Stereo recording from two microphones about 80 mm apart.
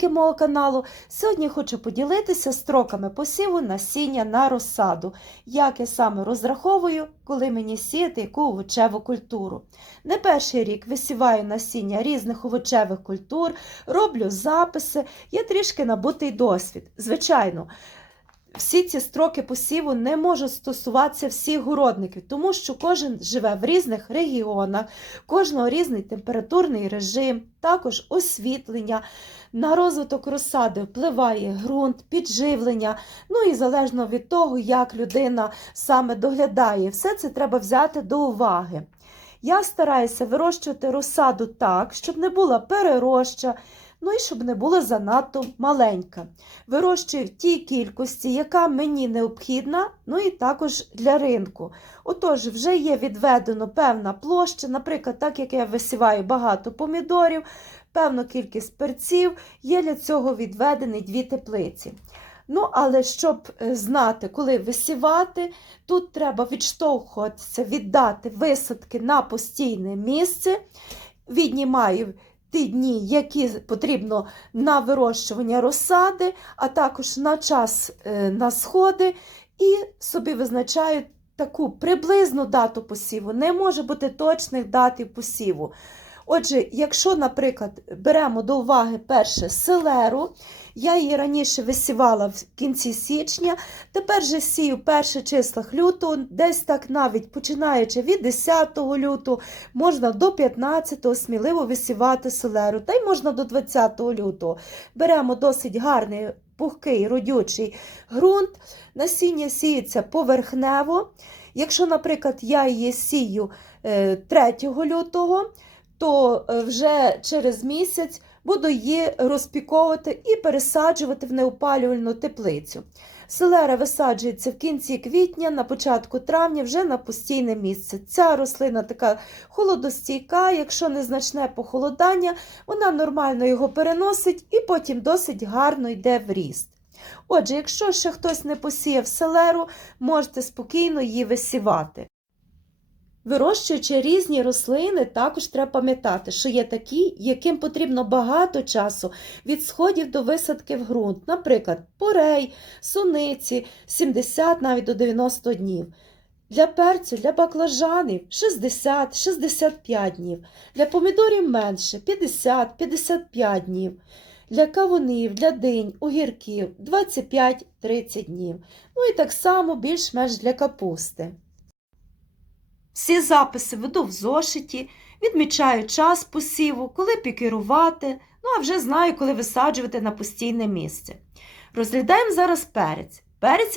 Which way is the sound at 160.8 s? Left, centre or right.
Right.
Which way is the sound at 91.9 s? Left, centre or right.
Right.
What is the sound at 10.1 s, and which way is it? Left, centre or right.
A woman's voice, right.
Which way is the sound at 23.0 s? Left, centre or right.
Right.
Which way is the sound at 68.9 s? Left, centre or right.
Right.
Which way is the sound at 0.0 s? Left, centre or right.
Right.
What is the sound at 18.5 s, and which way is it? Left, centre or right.
A woman's voice, right.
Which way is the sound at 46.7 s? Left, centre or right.
Right.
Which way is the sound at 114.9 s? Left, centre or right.
Right.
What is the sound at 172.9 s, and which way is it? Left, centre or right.
A woman's voice, centre.